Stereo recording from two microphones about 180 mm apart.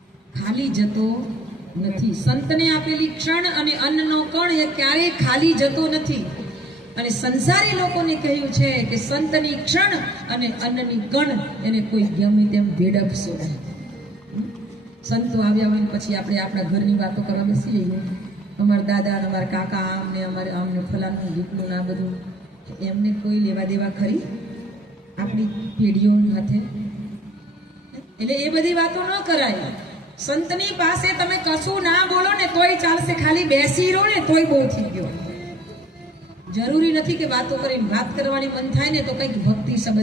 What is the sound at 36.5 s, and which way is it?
A woman's voice, 70° right (ahead or behind).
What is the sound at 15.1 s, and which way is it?
A woman's voice, 70° right (ahead or behind).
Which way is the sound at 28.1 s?
70° right (ahead or behind).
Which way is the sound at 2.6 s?
75° right (ahead or behind).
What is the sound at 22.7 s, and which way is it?
A woman's voice, 70° right (ahead or behind).